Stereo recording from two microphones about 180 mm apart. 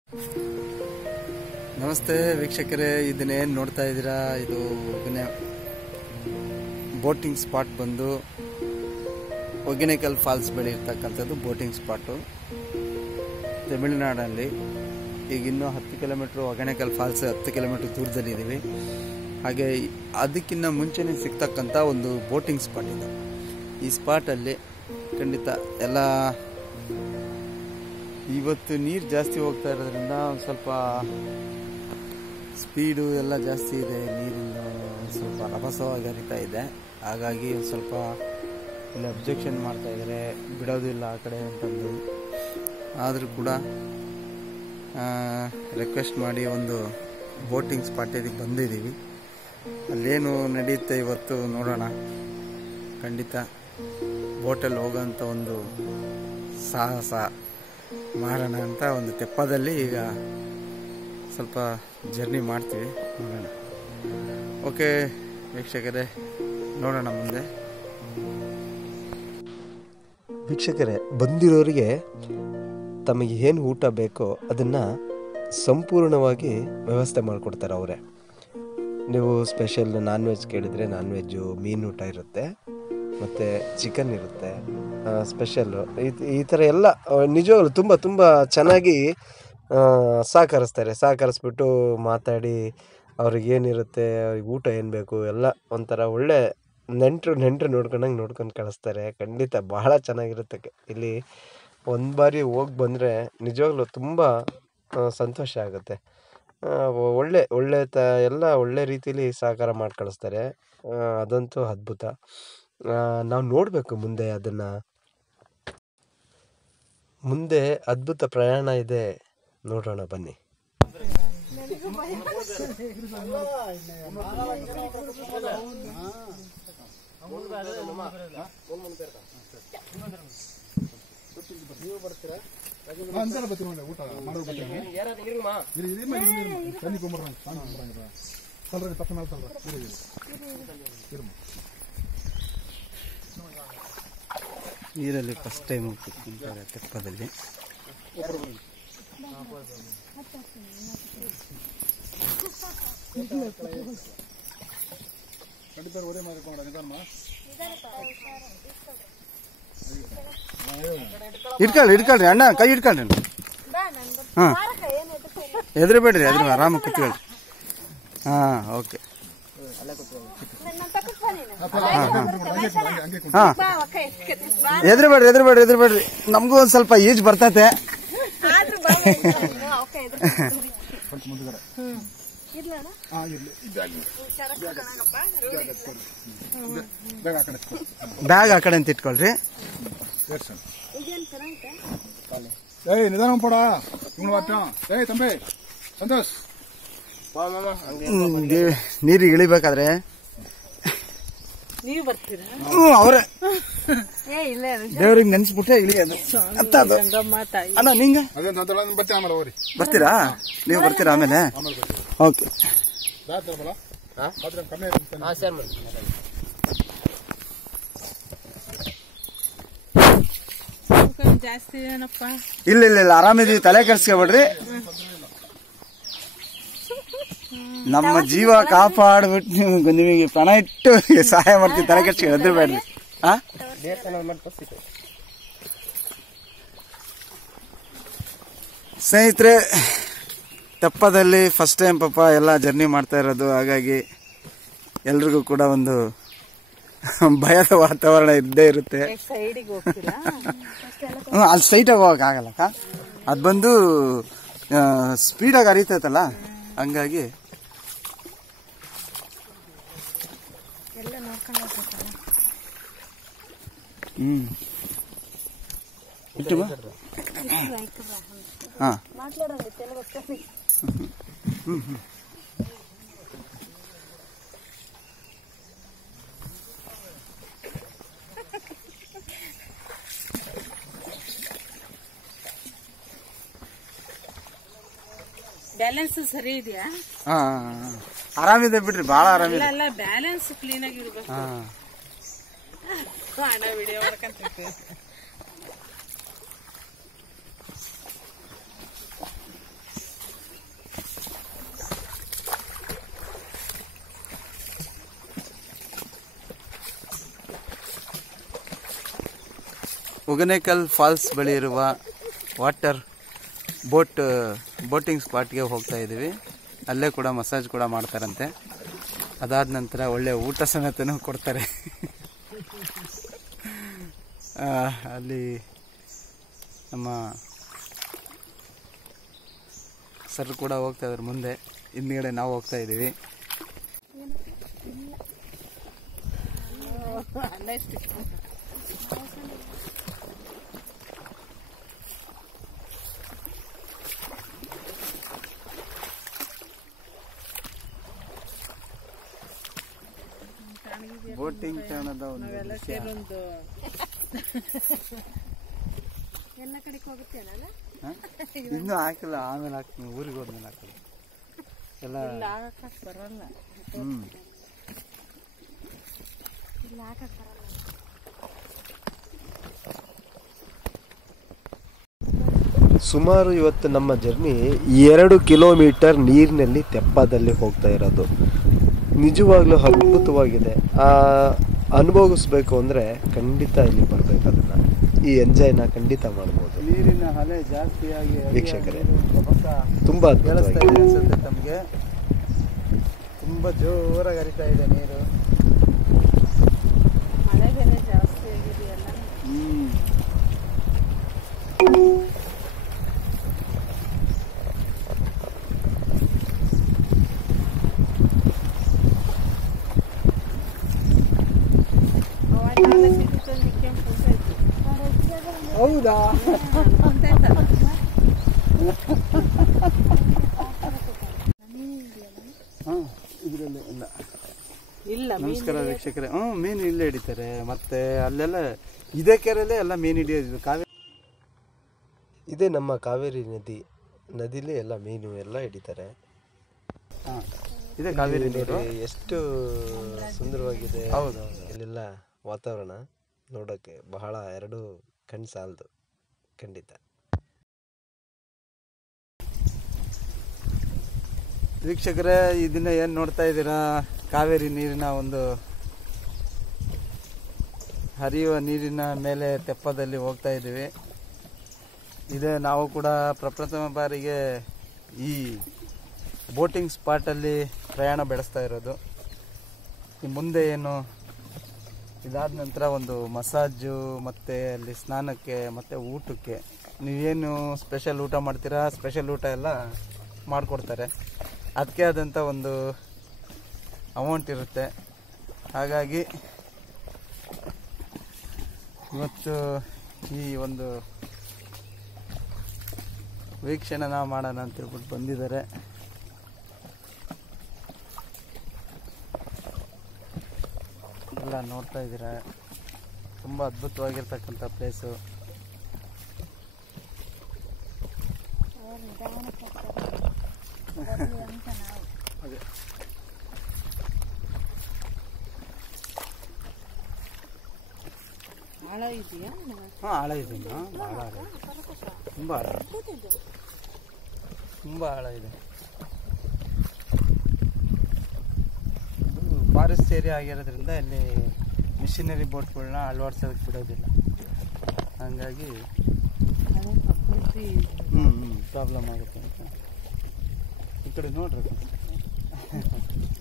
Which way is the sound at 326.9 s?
5° right (ahead or behind).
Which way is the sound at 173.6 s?
40° left (ahead or behind).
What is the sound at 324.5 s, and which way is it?
Speech, centre (ahead or behind).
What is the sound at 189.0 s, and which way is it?
Speech, 15° left (ahead or behind).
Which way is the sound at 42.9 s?
Centre (ahead or behind).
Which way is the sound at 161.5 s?
20° left (ahead or behind).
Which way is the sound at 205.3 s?
50° left (ahead or behind).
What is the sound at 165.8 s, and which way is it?
Speech, 10° left (ahead or behind).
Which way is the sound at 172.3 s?
35° left (ahead or behind).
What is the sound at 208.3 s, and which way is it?
Speech, 60° left (ahead or behind).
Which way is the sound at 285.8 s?
45° left (ahead or behind).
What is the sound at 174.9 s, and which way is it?
Speech, 15° left (ahead or behind).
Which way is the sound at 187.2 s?
60° left (ahead or behind).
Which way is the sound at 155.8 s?
45° left (ahead or behind).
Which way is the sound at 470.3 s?
Centre (ahead or behind).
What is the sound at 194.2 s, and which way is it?
Speech, 70° left (ahead or behind).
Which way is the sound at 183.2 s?
35° left (ahead or behind).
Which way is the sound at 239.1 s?
Centre (ahead or behind).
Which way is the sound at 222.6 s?
15° left (ahead or behind).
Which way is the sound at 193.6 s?
50° left (ahead or behind).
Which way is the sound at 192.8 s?
35° left (ahead or behind).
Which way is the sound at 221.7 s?
55° left (ahead or behind).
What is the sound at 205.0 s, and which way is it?
Speech, 35° left (ahead or behind).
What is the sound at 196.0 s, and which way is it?
Speech, 70° left (ahead or behind).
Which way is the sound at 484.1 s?
Centre (ahead or behind).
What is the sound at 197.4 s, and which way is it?
Speech, 25° left (ahead or behind).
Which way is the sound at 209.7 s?
15° left (ahead or behind).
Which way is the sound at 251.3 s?
30° left (ahead or behind).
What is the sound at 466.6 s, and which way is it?
Speech, 5° left (ahead or behind).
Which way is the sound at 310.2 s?
Centre (ahead or behind).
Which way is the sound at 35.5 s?
15° right (ahead or behind).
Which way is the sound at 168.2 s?
5° right (ahead or behind).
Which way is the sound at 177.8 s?
60° left (ahead or behind).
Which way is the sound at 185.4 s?
55° left (ahead or behind).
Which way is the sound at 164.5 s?
10° left (ahead or behind).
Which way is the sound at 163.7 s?
35° left (ahead or behind).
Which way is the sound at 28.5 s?
5° left (ahead or behind).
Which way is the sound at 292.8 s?
35° left (ahead or behind).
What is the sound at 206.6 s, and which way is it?
Speech, 50° left (ahead or behind).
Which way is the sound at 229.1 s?
30° left (ahead or behind).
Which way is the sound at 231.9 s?
Centre (ahead or behind).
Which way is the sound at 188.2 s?
20° left (ahead or behind).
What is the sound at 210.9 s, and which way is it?
Speech, 20° left (ahead or behind).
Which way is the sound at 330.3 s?
Centre (ahead or behind).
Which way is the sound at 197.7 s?
40° left (ahead or behind).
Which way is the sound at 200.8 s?
25° left (ahead or behind).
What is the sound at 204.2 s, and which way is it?
Speech, 15° left (ahead or behind).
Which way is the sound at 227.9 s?
10° left (ahead or behind).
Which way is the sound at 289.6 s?
55° left (ahead or behind).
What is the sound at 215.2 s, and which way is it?
Speech, 30° right (ahead or behind).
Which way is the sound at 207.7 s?
35° left (ahead or behind).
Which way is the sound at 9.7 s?
Centre (ahead or behind).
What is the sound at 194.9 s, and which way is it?
Speech, 55° left (ahead or behind).